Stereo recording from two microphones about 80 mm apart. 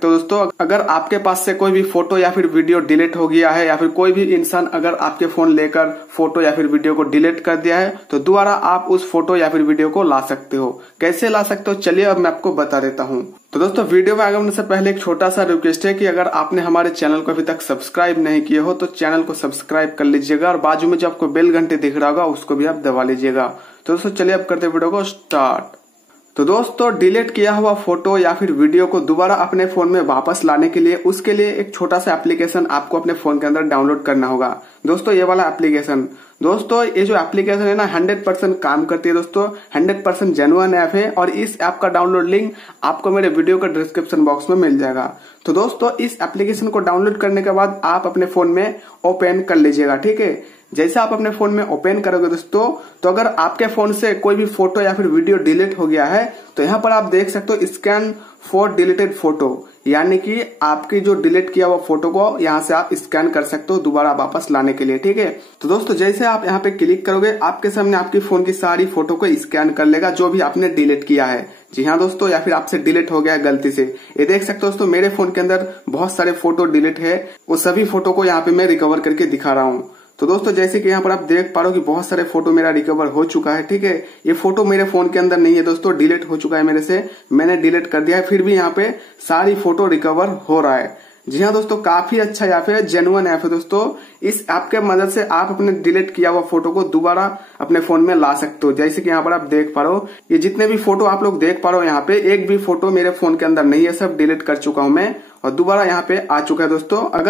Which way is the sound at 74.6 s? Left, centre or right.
Left.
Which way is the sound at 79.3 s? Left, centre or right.
Left.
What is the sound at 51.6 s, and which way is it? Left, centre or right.
Speech, left.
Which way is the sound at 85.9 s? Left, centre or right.
Left.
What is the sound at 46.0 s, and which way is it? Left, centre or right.
Speech, left.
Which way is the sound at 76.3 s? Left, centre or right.
Left.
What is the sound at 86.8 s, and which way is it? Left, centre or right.
Speech, left.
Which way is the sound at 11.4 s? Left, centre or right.
Centre.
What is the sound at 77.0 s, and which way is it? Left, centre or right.
Speech, left.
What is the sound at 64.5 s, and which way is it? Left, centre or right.
Speech, left.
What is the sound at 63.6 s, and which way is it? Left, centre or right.
Speech, left.